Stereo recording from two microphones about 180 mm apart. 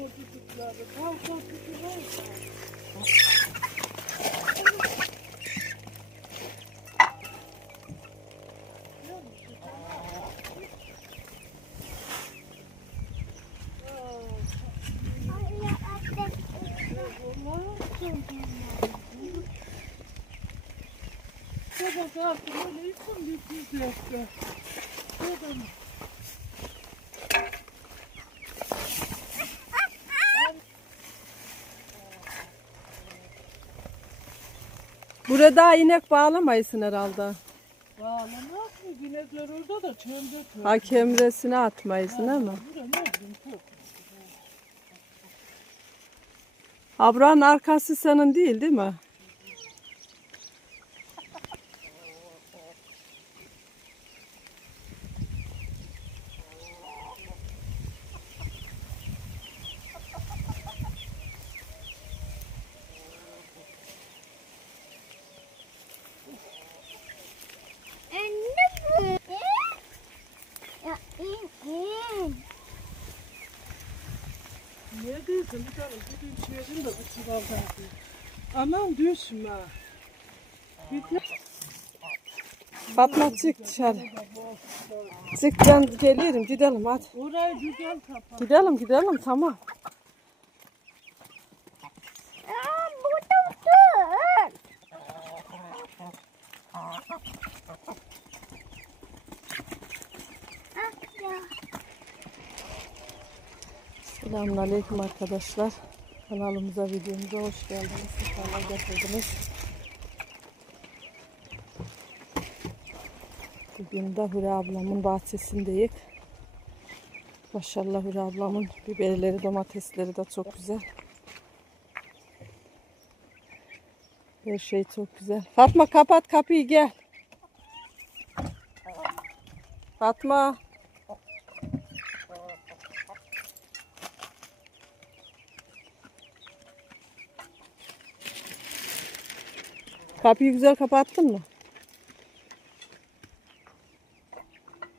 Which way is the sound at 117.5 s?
Centre (ahead or behind).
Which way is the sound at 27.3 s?
55° left (ahead or behind).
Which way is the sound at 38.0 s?
25° left (ahead or behind).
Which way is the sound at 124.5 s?
5° left (ahead or behind).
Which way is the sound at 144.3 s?
60° left (ahead or behind).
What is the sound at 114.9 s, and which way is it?
Speech, 5° right (ahead or behind).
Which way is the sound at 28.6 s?
10° right (ahead or behind).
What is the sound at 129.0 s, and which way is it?
Fowl, 10° right (ahead or behind).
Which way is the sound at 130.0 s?
Centre (ahead or behind).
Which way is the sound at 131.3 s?
10° right (ahead or behind).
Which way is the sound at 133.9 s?
Centre (ahead or behind).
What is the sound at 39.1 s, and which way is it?
Speech, 25° left (ahead or behind).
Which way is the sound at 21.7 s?
60° left (ahead or behind).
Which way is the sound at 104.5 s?
10° right (ahead or behind).